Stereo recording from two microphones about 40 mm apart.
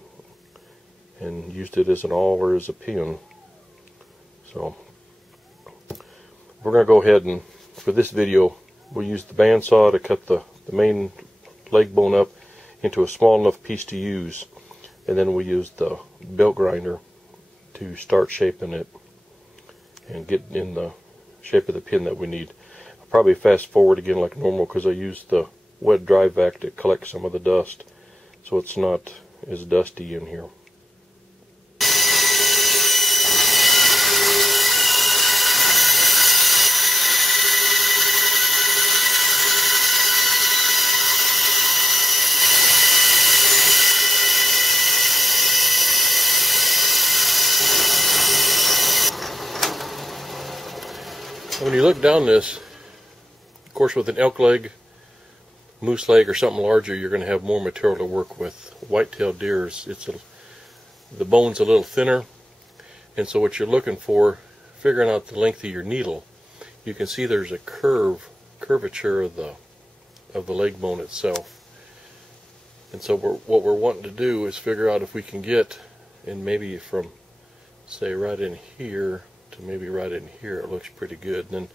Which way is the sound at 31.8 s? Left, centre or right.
Centre.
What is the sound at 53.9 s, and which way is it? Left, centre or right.
Speech, right.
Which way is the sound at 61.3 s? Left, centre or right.
Right.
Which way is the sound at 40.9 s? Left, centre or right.
Centre.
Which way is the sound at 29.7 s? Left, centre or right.
Left.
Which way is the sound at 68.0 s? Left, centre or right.
Centre.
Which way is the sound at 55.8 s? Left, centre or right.
Centre.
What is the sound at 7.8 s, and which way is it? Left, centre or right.
Speech, centre.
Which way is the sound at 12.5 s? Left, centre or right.
Centre.